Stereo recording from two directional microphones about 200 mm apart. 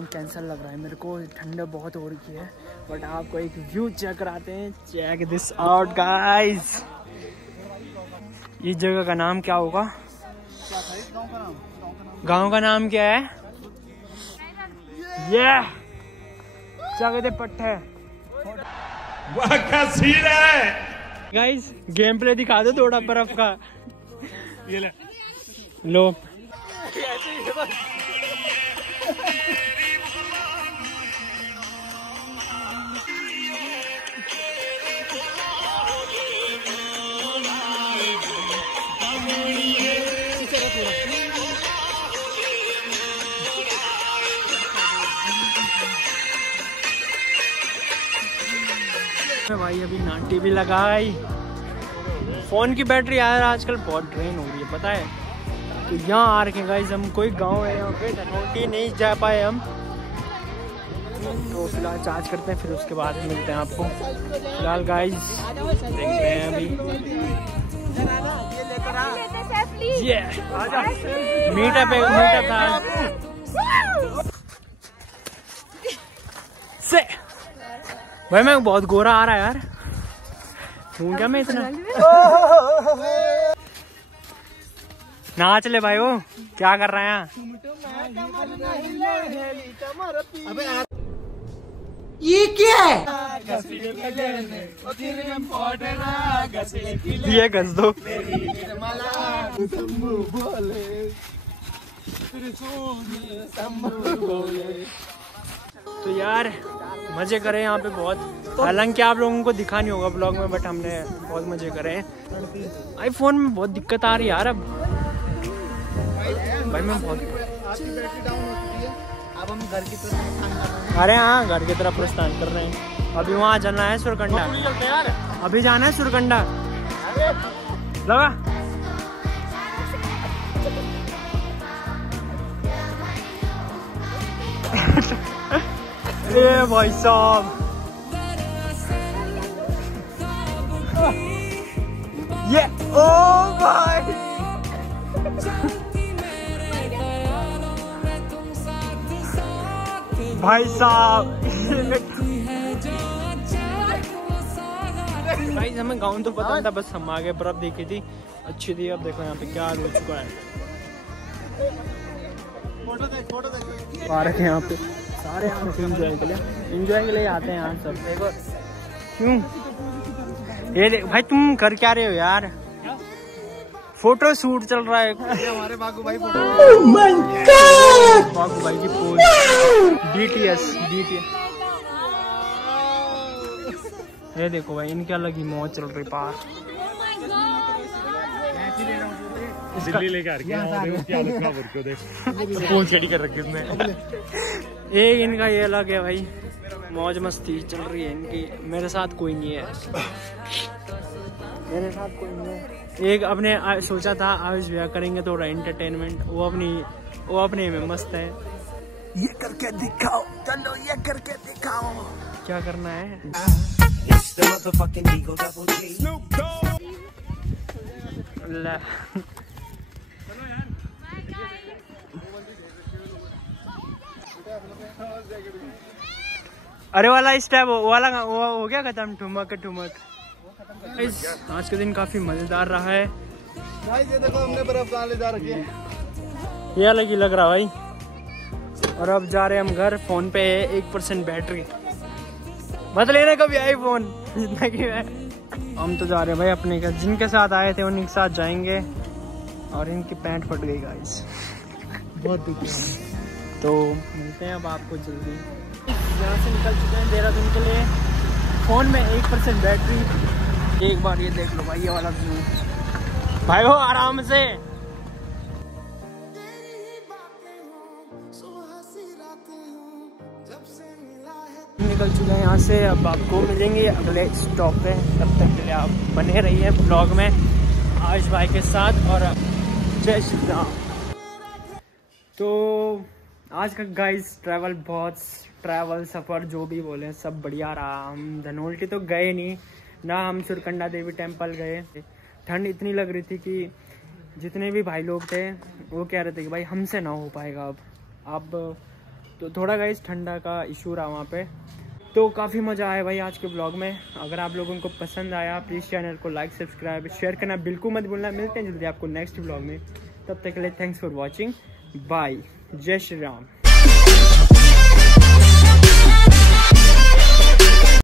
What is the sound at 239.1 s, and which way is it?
Speech, 15° left (ahead or behind).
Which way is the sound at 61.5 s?
Centre (ahead or behind).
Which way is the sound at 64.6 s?
5° left (ahead or behind).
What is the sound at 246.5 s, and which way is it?
Speech, centre (ahead or behind).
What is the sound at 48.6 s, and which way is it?
Music, 40° right (ahead or behind).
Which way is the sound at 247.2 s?
15° right (ahead or behind).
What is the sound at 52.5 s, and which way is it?
Speech, centre (ahead or behind).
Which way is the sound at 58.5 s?
Centre (ahead or behind).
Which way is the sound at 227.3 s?
10° right (ahead or behind).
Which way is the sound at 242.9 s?
5° left (ahead or behind).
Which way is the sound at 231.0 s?
Centre (ahead or behind).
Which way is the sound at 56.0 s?
5° left (ahead or behind).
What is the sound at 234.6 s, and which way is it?
Speech, centre (ahead or behind).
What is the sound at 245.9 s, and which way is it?
Speech, 15° right (ahead or behind).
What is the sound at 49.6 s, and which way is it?
Speech, centre (ahead or behind).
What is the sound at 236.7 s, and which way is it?
A man's voice, 25° left (ahead or behind).